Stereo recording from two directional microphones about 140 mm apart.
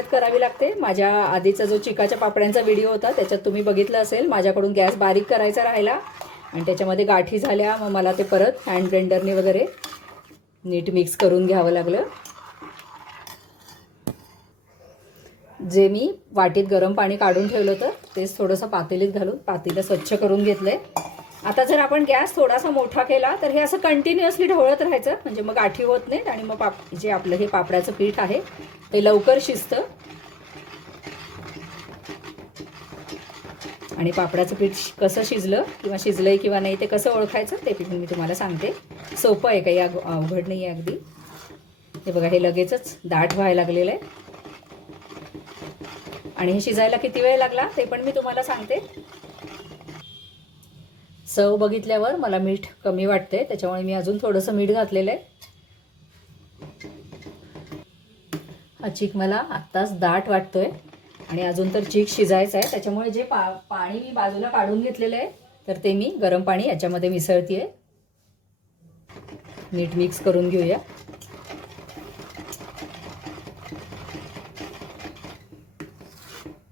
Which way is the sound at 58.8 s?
40° left (ahead or behind).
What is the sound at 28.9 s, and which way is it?
Speech, 40° left (ahead or behind).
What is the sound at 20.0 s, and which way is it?
A woman's voice, 60° left (ahead or behind).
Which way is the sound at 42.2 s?
55° left (ahead or behind).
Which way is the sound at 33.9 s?
25° right (ahead or behind).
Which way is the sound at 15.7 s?
25° left (ahead or behind).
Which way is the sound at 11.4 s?
35° left (ahead or behind).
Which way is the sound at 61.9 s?
50° left (ahead or behind).